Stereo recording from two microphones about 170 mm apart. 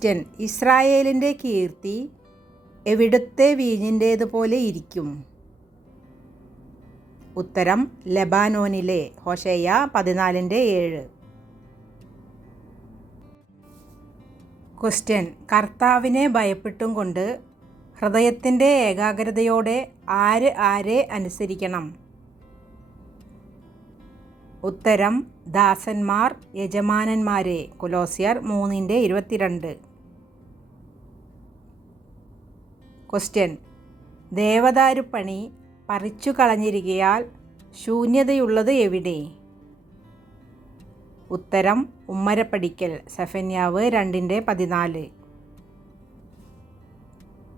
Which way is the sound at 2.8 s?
15° left (ahead or behind).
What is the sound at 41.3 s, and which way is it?
Speech, centre (ahead or behind).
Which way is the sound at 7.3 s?
15° left (ahead or behind).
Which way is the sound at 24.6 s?
Centre (ahead or behind).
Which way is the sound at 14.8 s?
5° right (ahead or behind).